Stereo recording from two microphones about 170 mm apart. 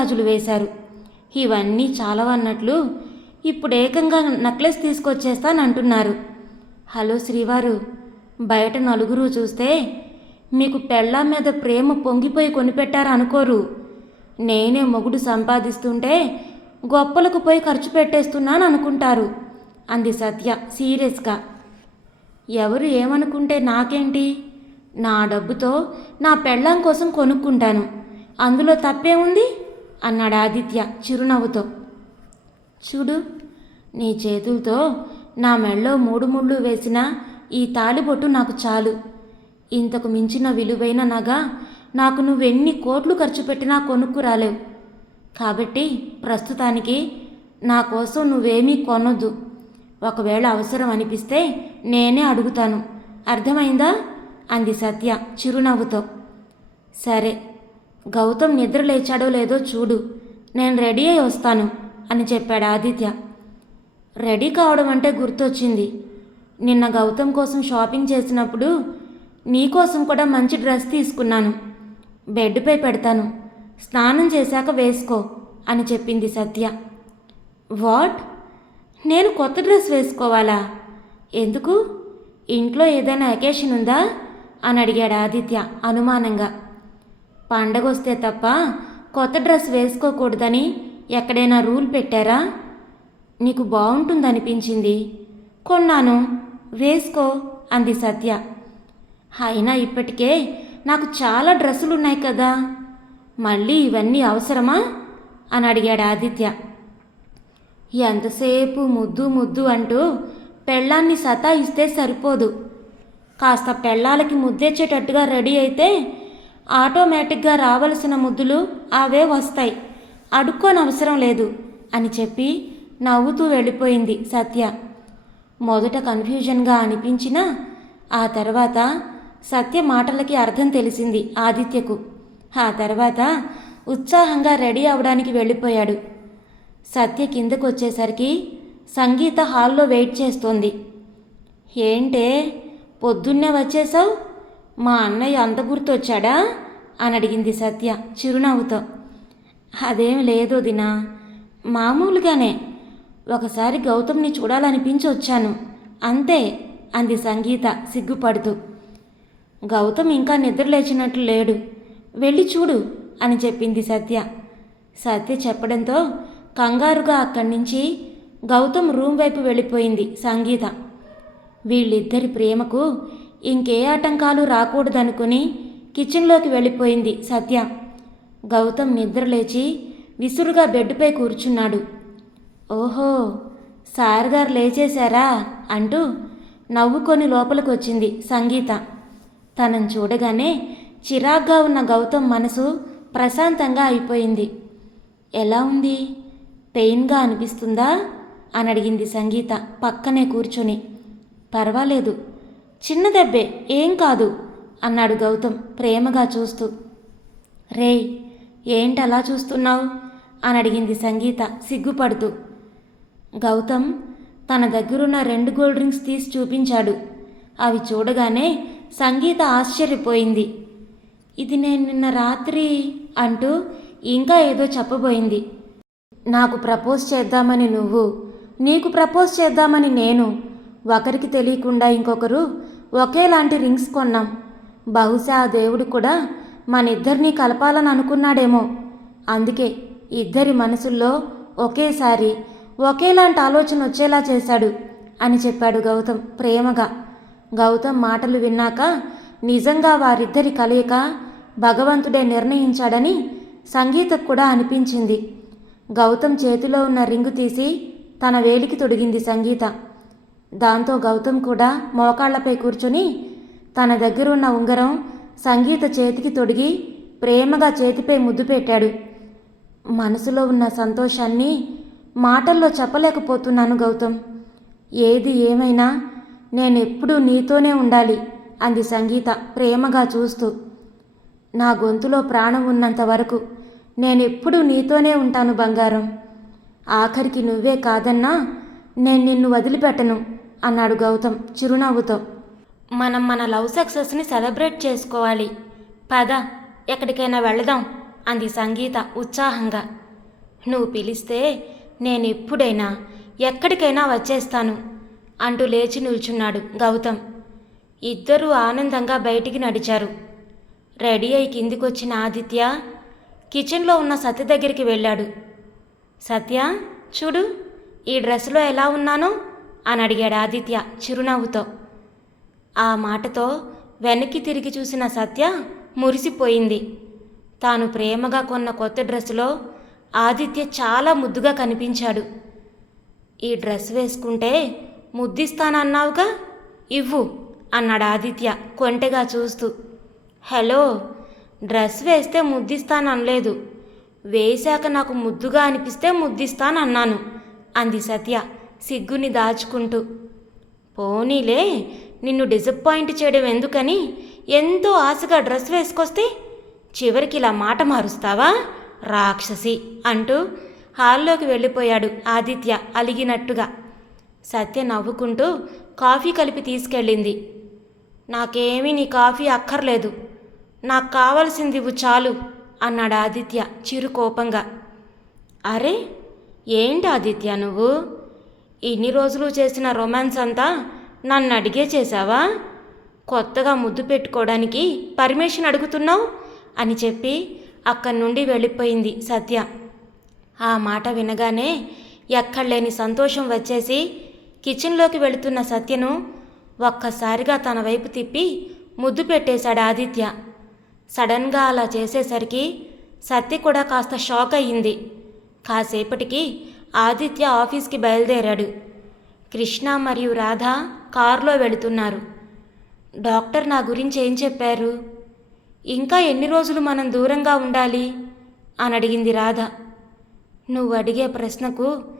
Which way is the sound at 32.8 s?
25° left (ahead or behind).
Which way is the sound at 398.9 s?
Centre (ahead or behind).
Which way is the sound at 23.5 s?
30° left (ahead or behind).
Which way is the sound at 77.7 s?
30° left (ahead or behind).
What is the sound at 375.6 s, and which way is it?
A woman's voice, 5° left (ahead or behind).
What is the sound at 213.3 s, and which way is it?
A woman's voice, 30° left (ahead or behind).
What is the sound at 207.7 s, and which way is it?
A woman's voice, 30° left (ahead or behind).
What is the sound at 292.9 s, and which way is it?
A woman's voice, 5° left (ahead or behind).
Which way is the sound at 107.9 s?
25° left (ahead or behind).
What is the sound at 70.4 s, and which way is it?
A woman's voice, 25° left (ahead or behind).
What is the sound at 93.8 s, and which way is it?
Speech, 25° left (ahead or behind).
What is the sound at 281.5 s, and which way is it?
A woman's voice, 20° left (ahead or behind).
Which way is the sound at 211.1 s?
30° left (ahead or behind).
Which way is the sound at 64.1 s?
30° left (ahead or behind).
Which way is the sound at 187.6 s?
30° left (ahead or behind).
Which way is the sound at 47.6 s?
25° left (ahead or behind).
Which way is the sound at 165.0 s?
30° left (ahead or behind).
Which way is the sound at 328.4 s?
Centre (ahead or behind).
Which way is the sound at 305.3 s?
5° left (ahead or behind).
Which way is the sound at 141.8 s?
30° left (ahead or behind).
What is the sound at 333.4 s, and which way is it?
A woman's voice, 5° left (ahead or behind).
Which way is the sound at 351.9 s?
Centre (ahead or behind).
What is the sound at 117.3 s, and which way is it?
A woman's voice, 30° left (ahead or behind).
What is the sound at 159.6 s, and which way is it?
A woman's voice, 30° left (ahead or behind).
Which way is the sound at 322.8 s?
5° left (ahead or behind).